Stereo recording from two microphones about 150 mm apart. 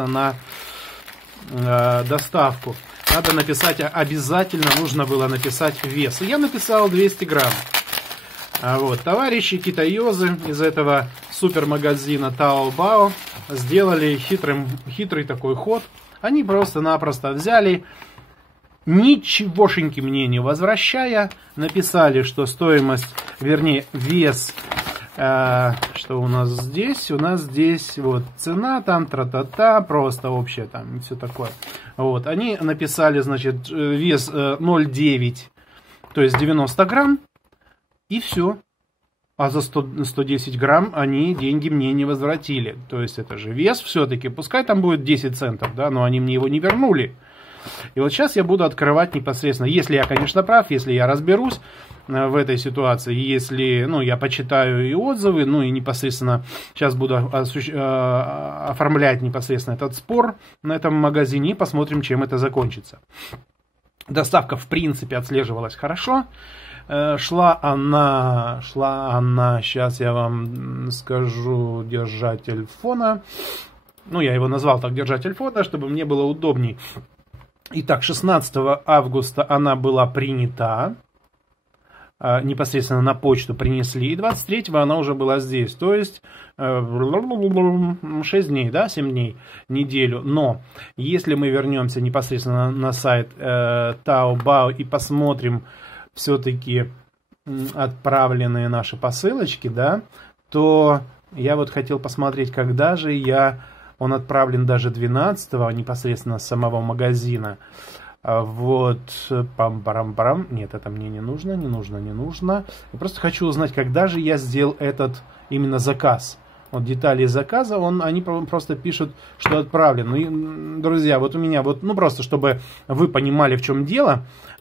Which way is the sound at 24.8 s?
15° right (ahead or behind).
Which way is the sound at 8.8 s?
5° right (ahead or behind).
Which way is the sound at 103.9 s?
25° right (ahead or behind).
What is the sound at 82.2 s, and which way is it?
Speech, 10° right (ahead or behind).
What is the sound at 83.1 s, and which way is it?
Speech, 15° right (ahead or behind).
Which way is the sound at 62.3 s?
Centre (ahead or behind).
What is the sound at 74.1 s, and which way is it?
Speech, 5° right (ahead or behind).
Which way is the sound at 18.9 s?
5° right (ahead or behind).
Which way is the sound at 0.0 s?
5° right (ahead or behind).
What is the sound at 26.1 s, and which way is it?
Speech, 10° right (ahead or behind).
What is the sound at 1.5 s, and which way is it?
Speech, centre (ahead or behind).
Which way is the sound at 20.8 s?
5° right (ahead or behind).